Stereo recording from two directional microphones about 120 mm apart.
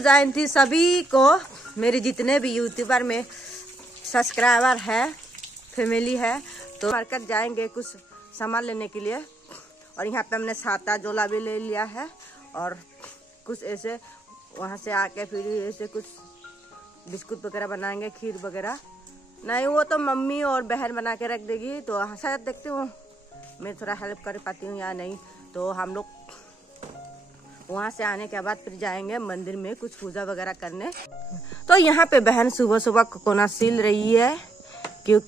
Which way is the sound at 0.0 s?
5° left (ahead or behind).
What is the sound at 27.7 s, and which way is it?
A man's voice, 15° left (ahead or behind).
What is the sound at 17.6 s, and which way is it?
A man's voice, 15° left (ahead or behind).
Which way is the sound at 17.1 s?
20° left (ahead or behind).